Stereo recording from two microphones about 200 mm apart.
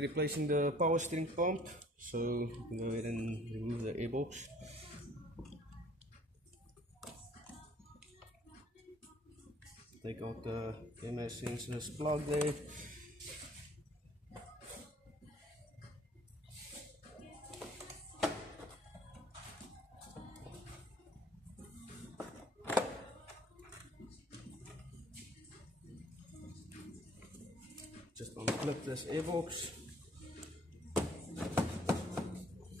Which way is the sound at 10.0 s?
25° right (ahead or behind).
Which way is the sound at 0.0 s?
55° right (ahead or behind).